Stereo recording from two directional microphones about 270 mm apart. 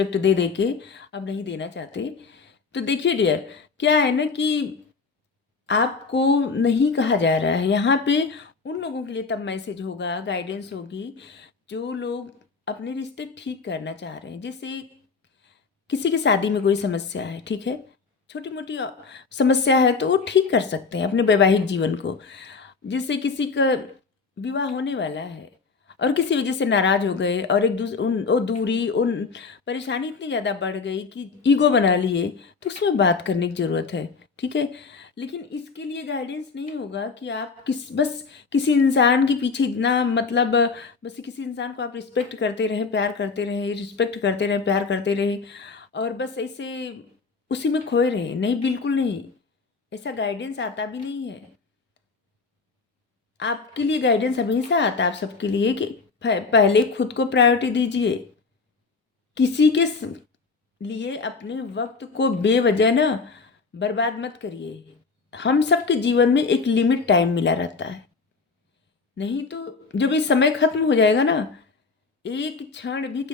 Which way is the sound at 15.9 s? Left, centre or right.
Left.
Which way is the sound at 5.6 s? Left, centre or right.
Left.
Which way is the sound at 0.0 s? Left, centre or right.
Left.